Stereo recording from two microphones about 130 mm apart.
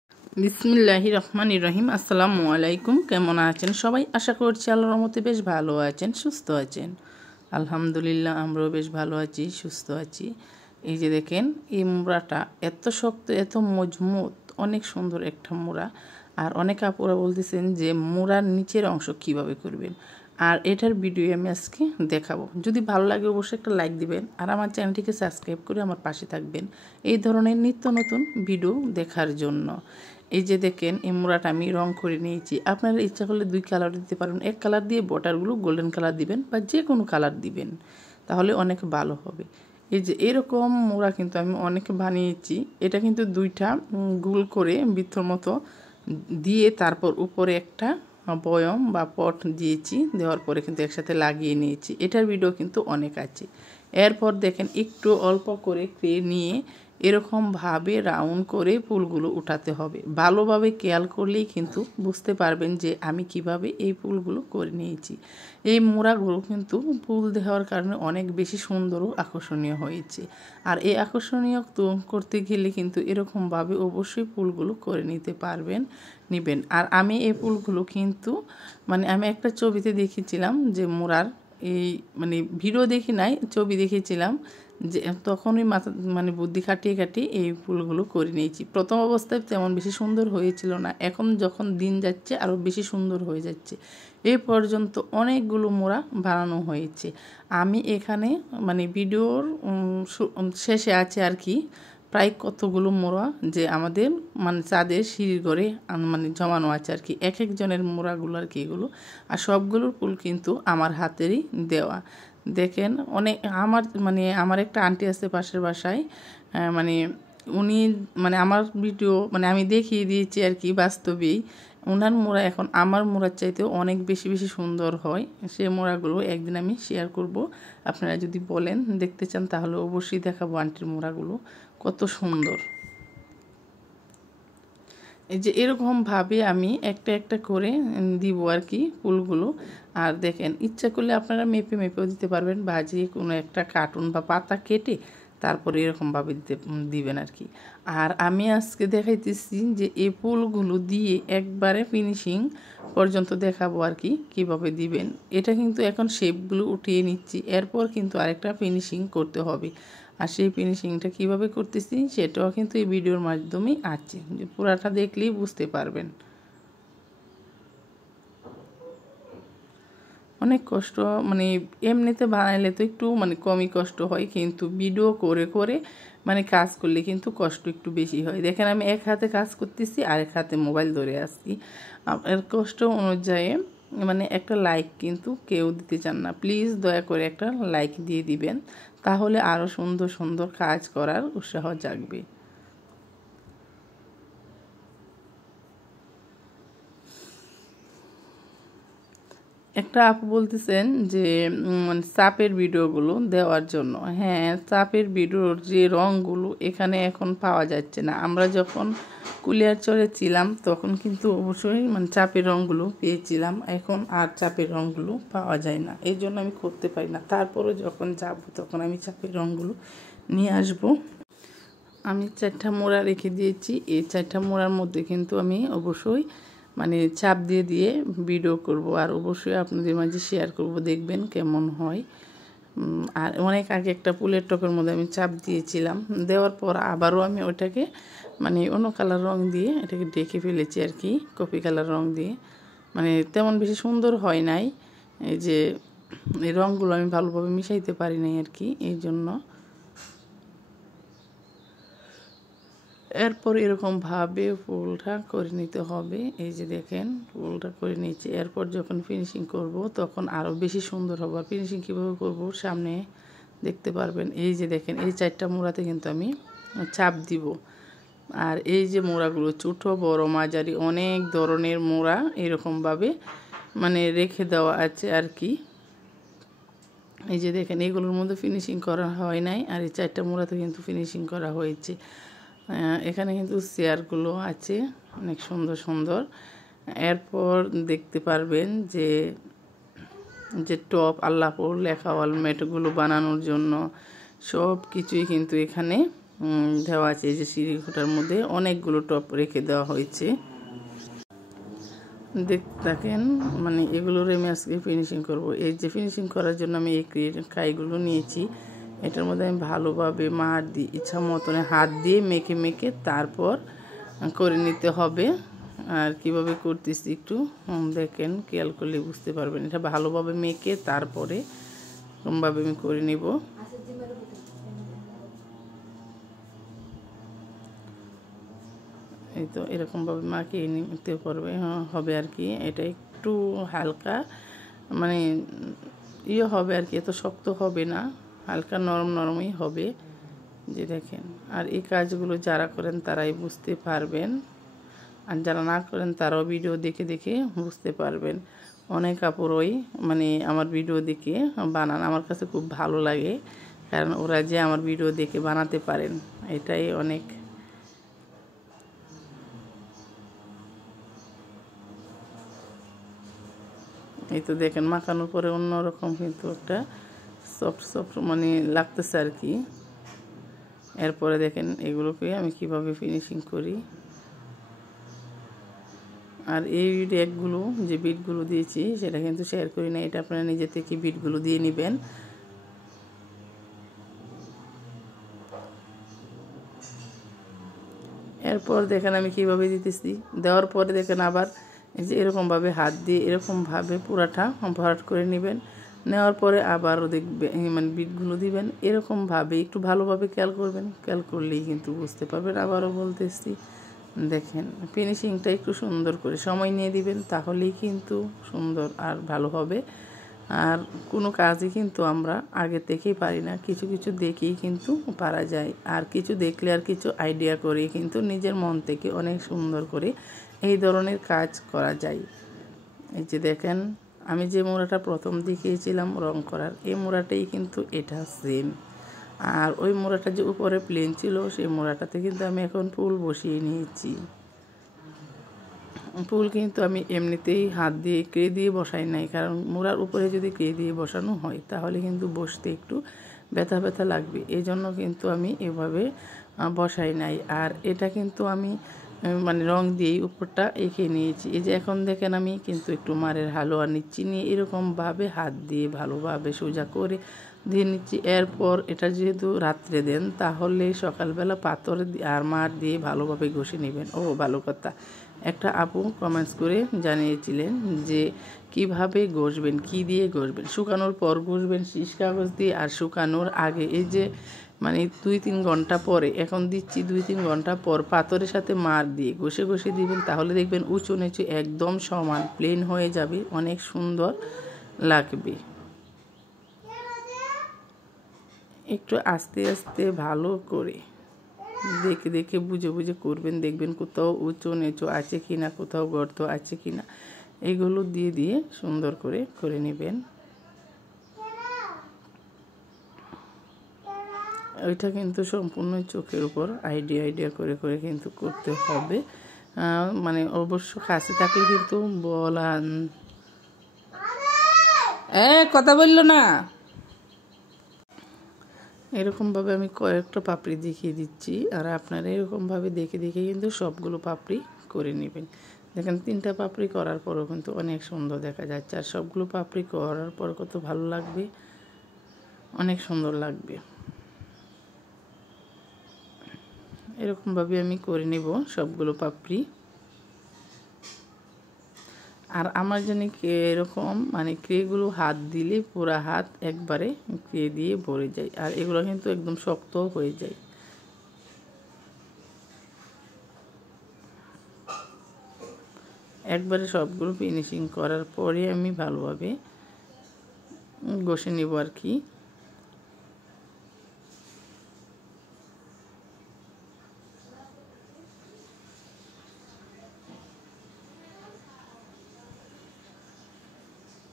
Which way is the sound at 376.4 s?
15° left (ahead or behind).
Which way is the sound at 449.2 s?
5° left (ahead or behind).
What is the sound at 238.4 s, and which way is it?
Speech, centre (ahead or behind).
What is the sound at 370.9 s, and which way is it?
Speech, 10° left (ahead or behind).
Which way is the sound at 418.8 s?
20° left (ahead or behind).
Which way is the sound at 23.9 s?
Centre (ahead or behind).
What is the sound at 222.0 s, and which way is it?
A woman's voice, 5° right (ahead or behind).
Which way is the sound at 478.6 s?
5° left (ahead or behind).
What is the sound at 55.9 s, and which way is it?
Speech, 5° left (ahead or behind).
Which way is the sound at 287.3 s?
10° left (ahead or behind).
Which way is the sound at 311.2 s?
15° left (ahead or behind).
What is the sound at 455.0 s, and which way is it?
Speech, 10° left (ahead or behind).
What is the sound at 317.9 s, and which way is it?
Speech, 15° left (ahead or behind).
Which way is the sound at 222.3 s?
5° left (ahead or behind).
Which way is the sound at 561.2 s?
10° left (ahead or behind).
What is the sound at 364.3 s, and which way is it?
Speech, 15° left (ahead or behind).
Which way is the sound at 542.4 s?
10° left (ahead or behind).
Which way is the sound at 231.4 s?
20° right (ahead or behind).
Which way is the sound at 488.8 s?
10° left (ahead or behind).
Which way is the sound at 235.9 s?
20° right (ahead or behind).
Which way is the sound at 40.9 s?
10° right (ahead or behind).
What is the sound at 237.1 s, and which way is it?
Speech, 10° right (ahead or behind).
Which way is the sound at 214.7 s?
15° left (ahead or behind).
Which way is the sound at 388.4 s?
20° left (ahead or behind).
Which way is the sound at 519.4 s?
5° right (ahead or behind).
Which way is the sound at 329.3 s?
10° left (ahead or behind).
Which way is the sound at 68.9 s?
Centre (ahead or behind).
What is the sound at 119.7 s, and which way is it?
Speech, 5° left (ahead or behind).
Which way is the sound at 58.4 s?
5° right (ahead or behind).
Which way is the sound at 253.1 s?
10° left (ahead or behind).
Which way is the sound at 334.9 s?
5° left (ahead or behind).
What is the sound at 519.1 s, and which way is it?
A woman's voice, 10° left (ahead or behind).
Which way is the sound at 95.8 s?
Centre (ahead or behind).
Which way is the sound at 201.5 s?
Centre (ahead or behind).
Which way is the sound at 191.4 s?
10° left (ahead or behind).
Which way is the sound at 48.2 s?
10° right (ahead or behind).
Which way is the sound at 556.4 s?
15° left (ahead or behind).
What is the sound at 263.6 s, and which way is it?
Speech, centre (ahead or behind).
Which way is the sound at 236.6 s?
Centre (ahead or behind).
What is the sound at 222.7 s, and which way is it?
Speech, 5° right (ahead or behind).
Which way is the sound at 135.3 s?
5° left (ahead or behind).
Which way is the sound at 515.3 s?
35° left (ahead or behind).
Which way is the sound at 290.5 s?
10° left (ahead or behind).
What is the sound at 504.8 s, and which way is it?
Speech, 20° left (ahead or behind).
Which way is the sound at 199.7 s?
15° left (ahead or behind).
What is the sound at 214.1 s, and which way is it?
Speech, 35° left (ahead or behind).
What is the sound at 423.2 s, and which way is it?
Speech, 20° left (ahead or behind).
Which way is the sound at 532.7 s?
5° left (ahead or behind).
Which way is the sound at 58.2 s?
15° right (ahead or behind).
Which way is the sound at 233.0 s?
10° right (ahead or behind).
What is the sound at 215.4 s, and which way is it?
Speech, 15° left (ahead or behind).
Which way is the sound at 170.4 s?
10° left (ahead or behind).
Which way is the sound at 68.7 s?
15° right (ahead or behind).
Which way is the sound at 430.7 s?
15° left (ahead or behind).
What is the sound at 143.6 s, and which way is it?
Speech, 10° left (ahead or behind).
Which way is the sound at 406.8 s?
20° left (ahead or behind).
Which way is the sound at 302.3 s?
10° left (ahead or behind).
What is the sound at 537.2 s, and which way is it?
Speech, 5° left (ahead or behind).